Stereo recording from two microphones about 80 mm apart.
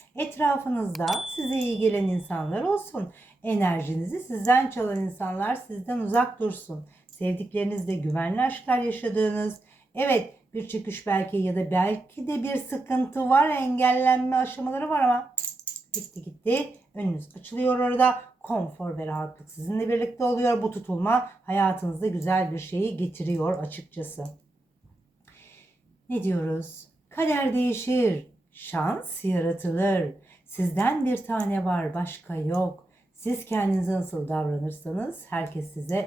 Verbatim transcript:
Etrafınızda size iyi gelen insanlar olsun. Enerjinizi sizden çalan insanlar sizden uzak dursun. Sevdiklerinizle güvenli aşklar yaşadığınız, evet bir çıkış belki ya da belki de bir sıkıntı var, engellenme aşamaları var ama gitti gitti. Önünüz açılıyor orada. Konfor ve rahatlık sizinle birlikte oluyor. Bu tutulma hayatınızda güzel bir şeyi getiriyor açıkçası. Ne diyoruz? Kader değişir. Şans yaratılır. Sizden bir tane var, başka yok. Siz kendinize nasıl davranırsanız herkes size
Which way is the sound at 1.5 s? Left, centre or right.
Left.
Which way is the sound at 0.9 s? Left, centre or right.
Centre.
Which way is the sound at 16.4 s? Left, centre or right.
Left.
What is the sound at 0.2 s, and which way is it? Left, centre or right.
Speech, left.